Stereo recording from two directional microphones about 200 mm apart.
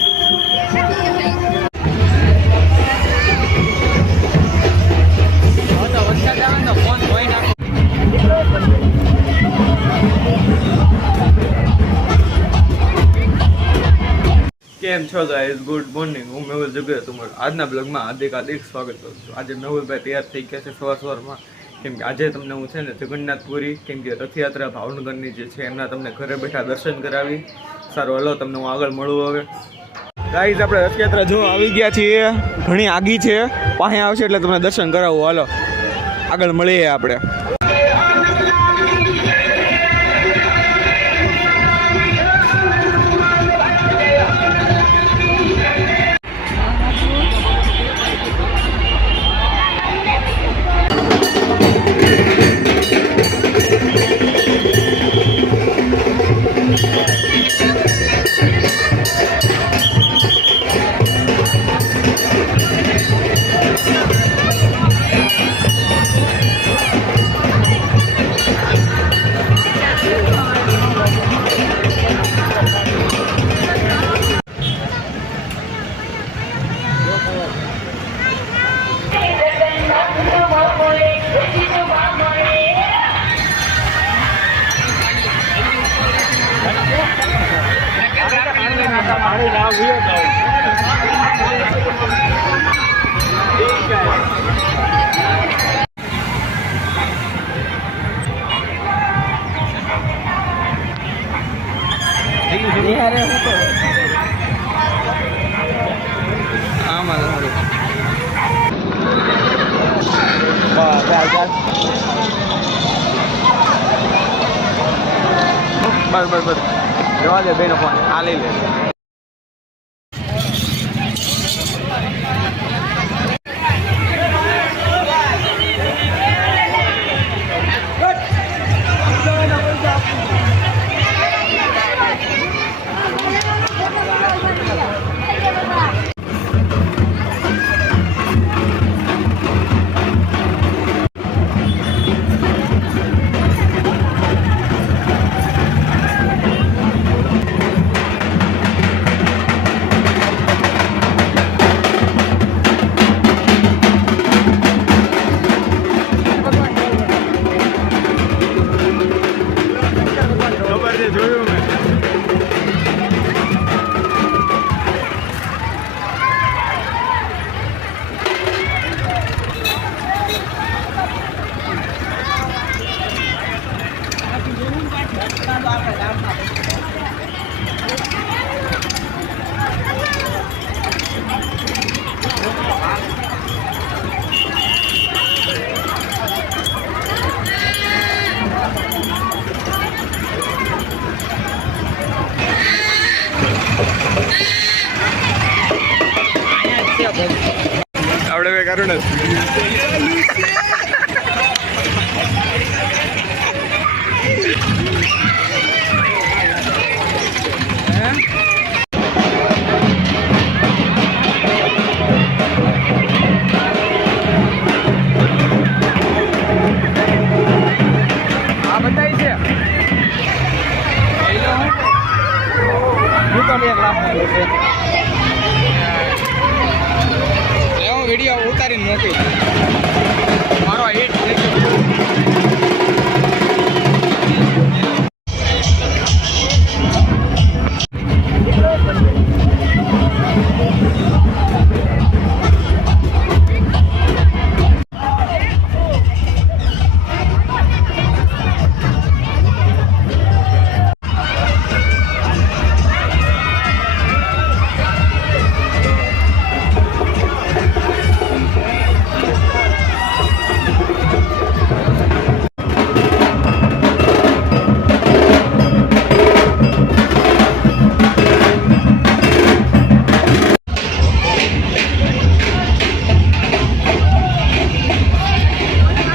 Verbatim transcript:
કેમ છો guys, good morning. હું મેહુલ જગ્યાએ તમારું આજના બ્લોગમાં હાર્દિક હાર્દિક સ્વાગત કરું છું. આજે મેહુલભાઈ તૈયાર થઈ ગયા છે સવાર સવારમાં, કેમ કે આજે તમને હું છે ને જગન્નાથપુરી કેમ કે રથયાત્રા ભાવનગરની જે છે એમના તમને ઘરે બેઠા દર્શન કરાવી. સારું, હલો તમને હું આગળ મળું. હવે ગાઈઝ આપણે રથયાત્રા જો આવી ગયા છીએ, ઘણી આગી છે, પાસે આવશે એટલે તમને દર્શન કરાવું. હાલો આગળ મળીએ આપણે. બસ બસ બસ જવા દે બેનો ફોન આ લઈ લે. આવડે કારણ આ બતાવી છે વિડીયો ઉતારીને મોકલી મારો હિટ થઈ ગયો.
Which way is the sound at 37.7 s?
60° left (ahead or behind).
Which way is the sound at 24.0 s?
5° left (ahead or behind).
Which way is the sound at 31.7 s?
Centre (ahead or behind).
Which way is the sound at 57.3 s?
50° left (ahead or behind).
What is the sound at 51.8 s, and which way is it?
Music, 45° left (ahead or behind).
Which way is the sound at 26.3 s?
10° left (ahead or behind).